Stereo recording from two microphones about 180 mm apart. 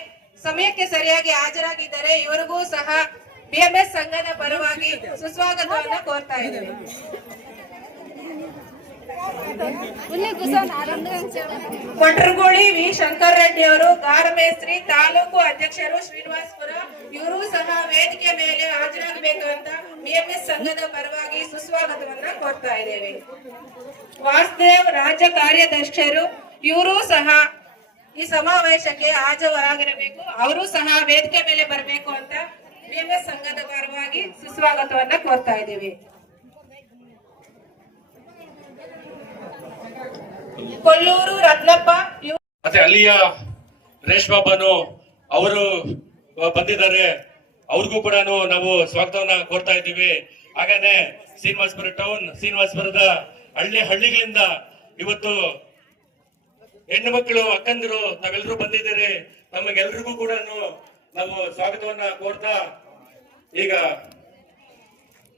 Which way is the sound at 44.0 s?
30° left (ahead or behind).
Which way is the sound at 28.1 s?
20° left (ahead or behind).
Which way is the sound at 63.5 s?
70° left (ahead or behind).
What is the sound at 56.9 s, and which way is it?
A man's voice, 55° left (ahead or behind).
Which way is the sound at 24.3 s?
80° left.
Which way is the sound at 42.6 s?
25° left (ahead or behind).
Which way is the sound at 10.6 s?
10° left (ahead or behind).